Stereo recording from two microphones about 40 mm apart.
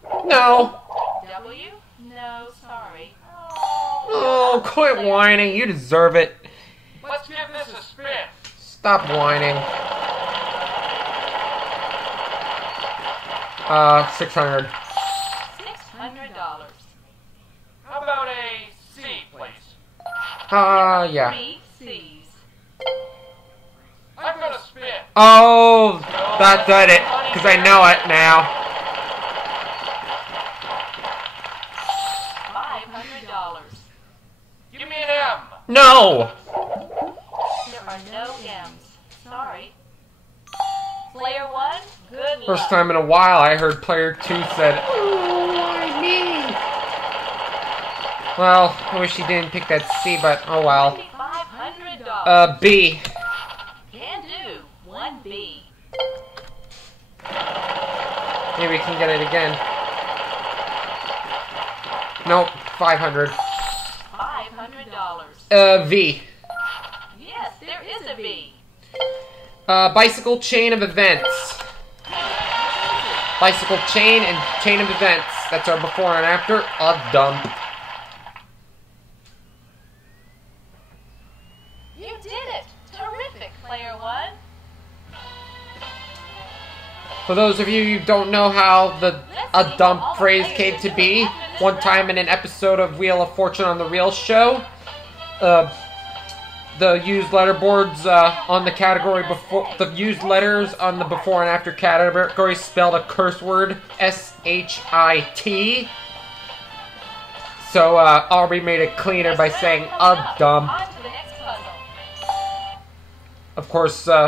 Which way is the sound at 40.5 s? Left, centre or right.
Centre.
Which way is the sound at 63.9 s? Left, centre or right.
Centre.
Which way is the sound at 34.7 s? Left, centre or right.
Centre.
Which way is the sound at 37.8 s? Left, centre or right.
Centre.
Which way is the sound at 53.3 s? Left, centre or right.
Centre.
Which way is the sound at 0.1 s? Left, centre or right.
Centre.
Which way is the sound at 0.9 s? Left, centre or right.
Centre.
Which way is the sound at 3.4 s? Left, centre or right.
Centre.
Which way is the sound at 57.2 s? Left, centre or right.
Centre.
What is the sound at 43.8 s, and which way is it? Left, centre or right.
Speech, centre.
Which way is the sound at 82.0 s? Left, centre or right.
Centre.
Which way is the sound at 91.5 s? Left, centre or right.
Centre.